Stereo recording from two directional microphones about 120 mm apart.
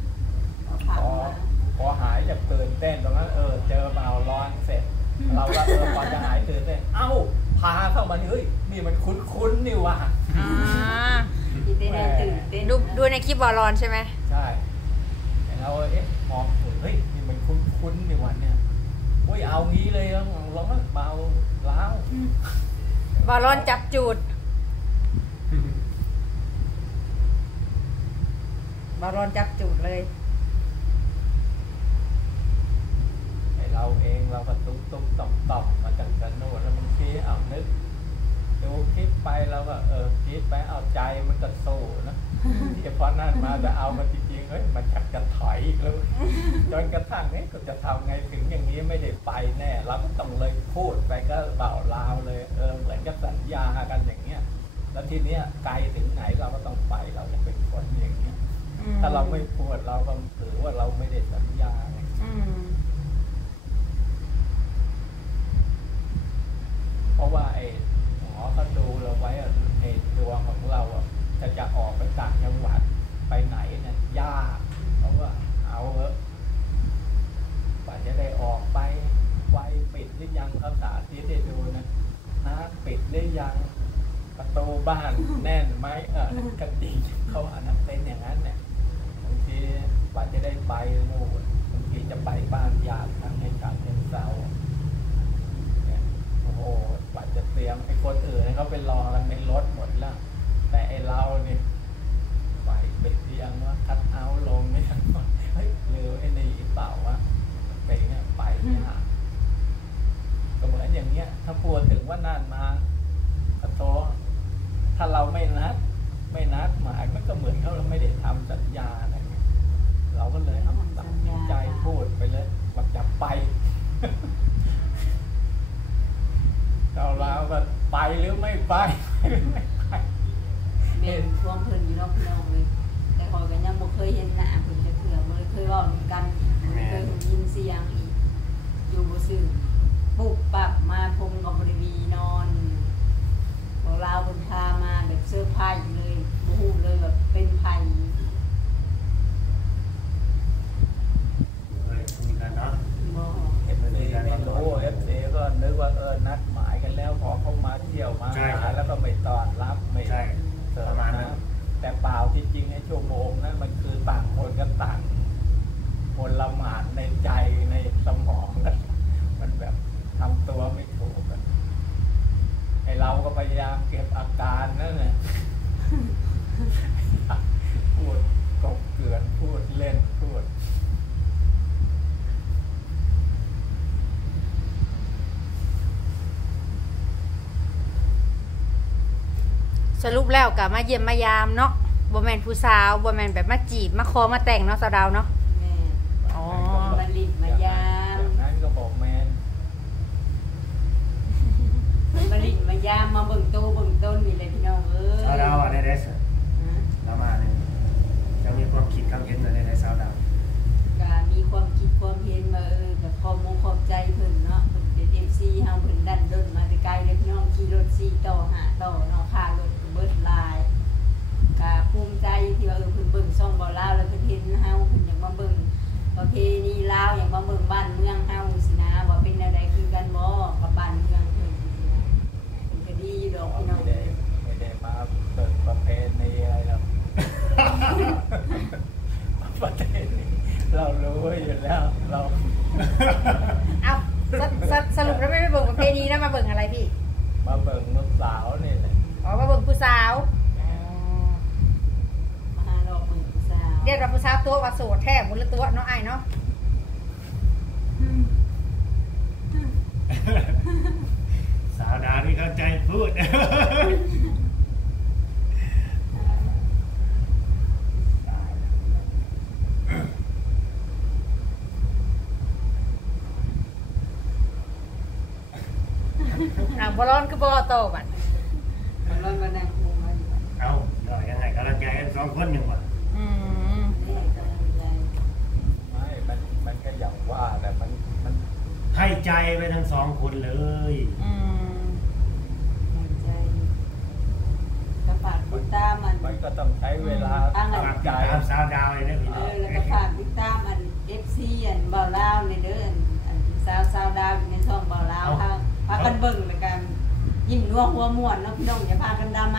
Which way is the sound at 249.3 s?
15° left (ahead or behind).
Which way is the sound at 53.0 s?
20° right (ahead or behind).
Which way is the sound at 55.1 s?
20° right (ahead or behind).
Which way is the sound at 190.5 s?
Centre (ahead or behind).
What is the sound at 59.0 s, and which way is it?
Speech, 20° right (ahead or behind).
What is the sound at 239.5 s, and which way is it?
Speech, 15° right (ahead or behind).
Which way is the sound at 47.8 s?
20° right (ahead or behind).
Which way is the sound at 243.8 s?
15° left (ahead or behind).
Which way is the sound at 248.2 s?
20° right (ahead or behind).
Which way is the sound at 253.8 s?
15° left (ahead or behind).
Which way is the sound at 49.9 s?
20° right (ahead or behind).